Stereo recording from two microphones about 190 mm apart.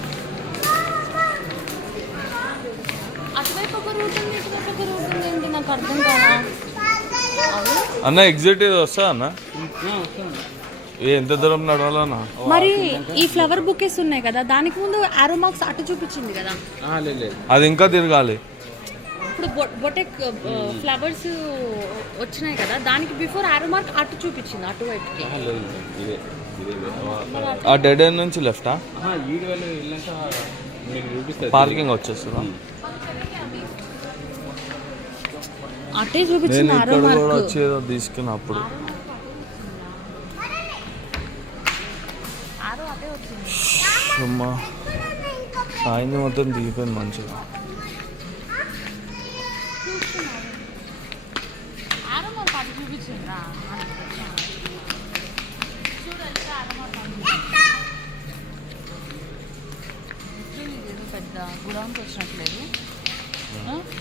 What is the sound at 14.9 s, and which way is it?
A woman's voice, 40° right (ahead or behind).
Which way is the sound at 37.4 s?
40° right (ahead or behind).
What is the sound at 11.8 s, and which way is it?
Speech, 25° right (ahead or behind).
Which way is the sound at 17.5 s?
50° right (ahead or behind).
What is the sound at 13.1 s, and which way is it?
A woman's voice, 40° right (ahead or behind).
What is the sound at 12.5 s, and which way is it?
Speech, 10° right (ahead or behind).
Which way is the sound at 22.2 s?
20° right (ahead or behind).